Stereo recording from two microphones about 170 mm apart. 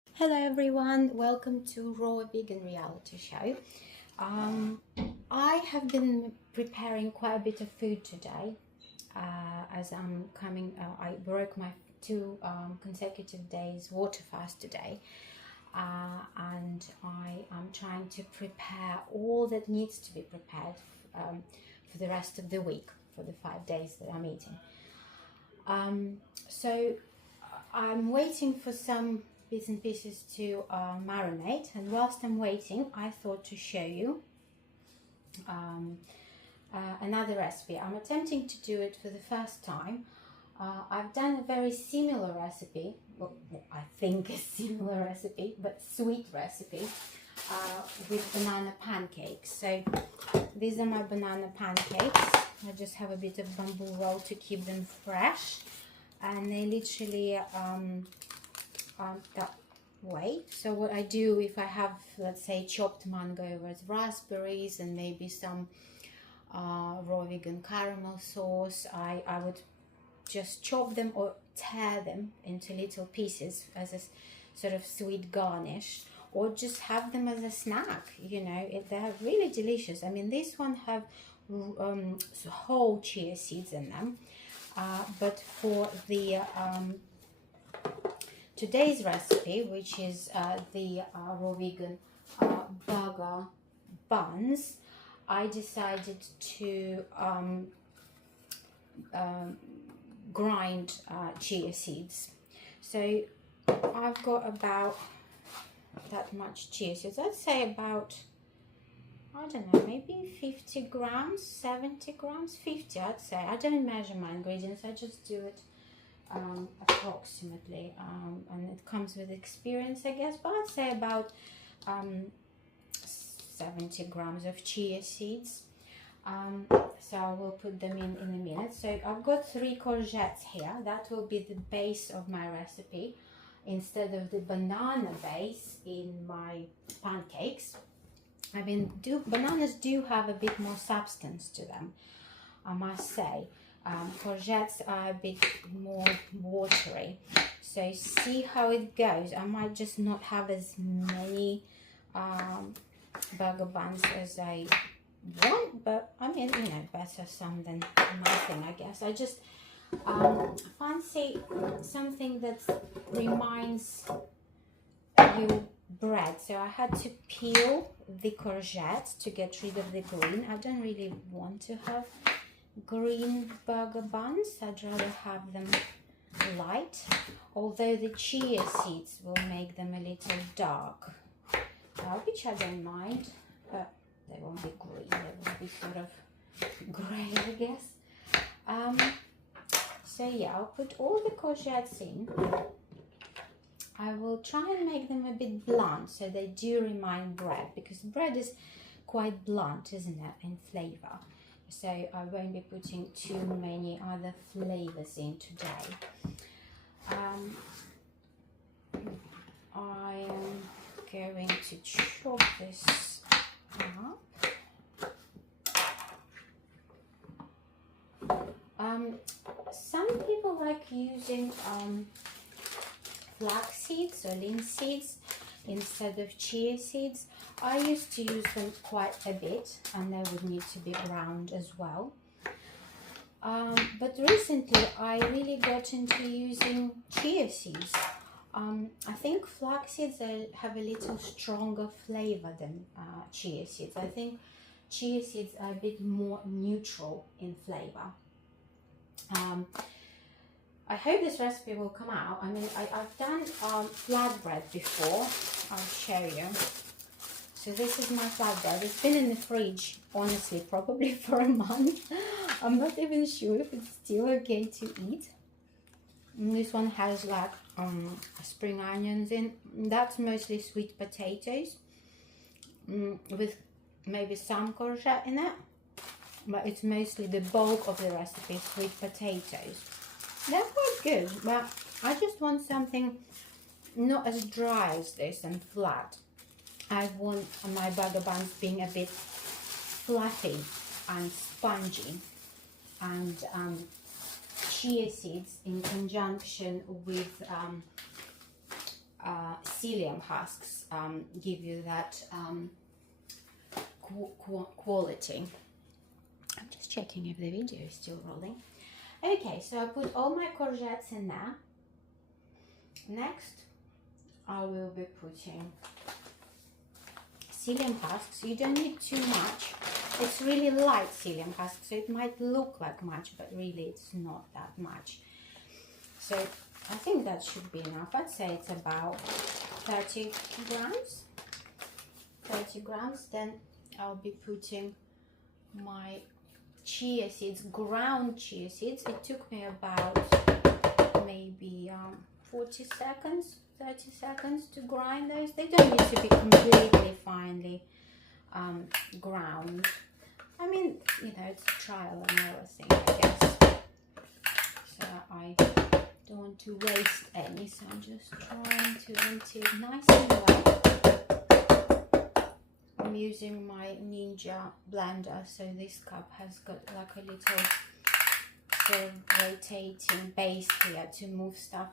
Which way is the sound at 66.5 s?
55° left (ahead or behind).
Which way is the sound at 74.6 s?
50° left (ahead or behind).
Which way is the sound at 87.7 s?
25° left (ahead or behind).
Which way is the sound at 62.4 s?
45° left (ahead or behind).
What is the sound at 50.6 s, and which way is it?
A woman's voice, 50° left (ahead or behind).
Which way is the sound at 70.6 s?
50° left (ahead or behind).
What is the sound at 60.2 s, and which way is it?
Speech, 55° left (ahead or behind).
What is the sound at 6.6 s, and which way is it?
Speech, 55° left (ahead or behind).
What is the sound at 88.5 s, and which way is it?
Speech, 45° left (ahead or behind).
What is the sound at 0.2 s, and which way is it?
Speech, 45° left (ahead or behind).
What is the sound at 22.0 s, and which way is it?
Speech, 60° left (ahead or behind).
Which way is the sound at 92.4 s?
20° left (ahead or behind).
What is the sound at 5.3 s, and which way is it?
A woman's voice, 65° left (ahead or behind).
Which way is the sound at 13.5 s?
60° left (ahead or behind).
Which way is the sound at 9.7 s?
60° left (ahead or behind).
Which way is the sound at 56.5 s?
55° left (ahead or behind).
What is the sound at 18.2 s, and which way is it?
Speech, 65° left (ahead or behind).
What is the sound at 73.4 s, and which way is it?
Speech, 50° left (ahead or behind).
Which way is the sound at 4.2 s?
55° left (ahead or behind).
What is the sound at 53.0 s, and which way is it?
A woman's voice, 50° left (ahead or behind).